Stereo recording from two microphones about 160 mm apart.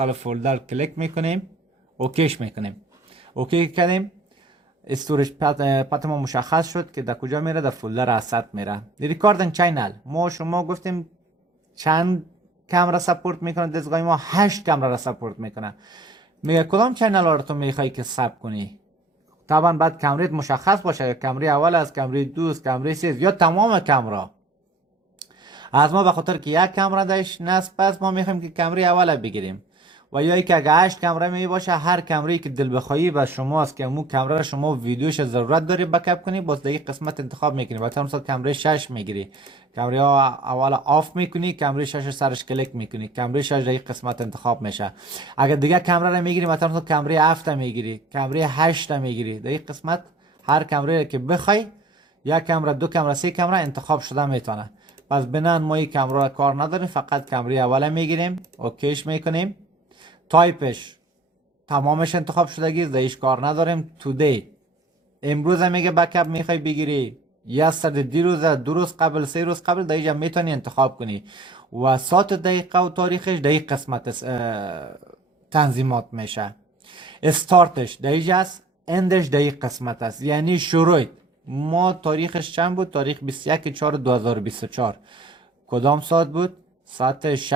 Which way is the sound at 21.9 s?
25° right (ahead or behind).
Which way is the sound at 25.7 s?
25° right (ahead or behind).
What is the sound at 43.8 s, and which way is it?
A man's voice, 30° right (ahead or behind).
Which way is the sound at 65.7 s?
30° right (ahead or behind).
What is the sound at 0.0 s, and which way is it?
Speech, 40° right (ahead or behind).